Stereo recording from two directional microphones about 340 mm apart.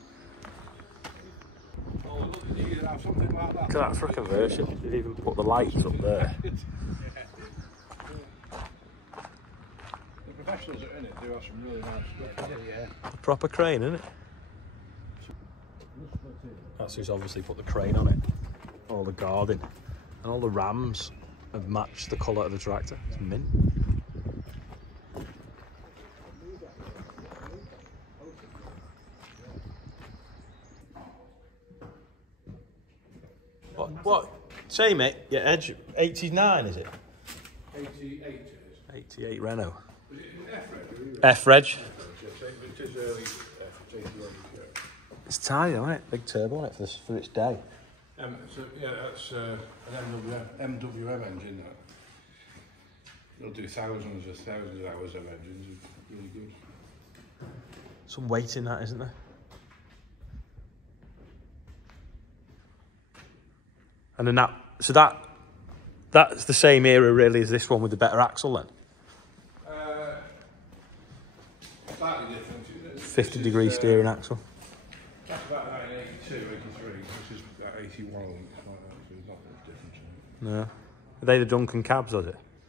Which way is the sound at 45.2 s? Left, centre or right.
Centre.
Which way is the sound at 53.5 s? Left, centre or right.
Right.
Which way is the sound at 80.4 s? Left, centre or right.
Centre.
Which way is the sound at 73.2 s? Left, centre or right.
Centre.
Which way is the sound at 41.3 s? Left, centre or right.
Centre.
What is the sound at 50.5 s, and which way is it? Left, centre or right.
A man's voice, right.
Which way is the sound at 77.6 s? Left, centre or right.
Right.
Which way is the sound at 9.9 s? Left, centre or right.
Centre.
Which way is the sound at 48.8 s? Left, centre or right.
Centre.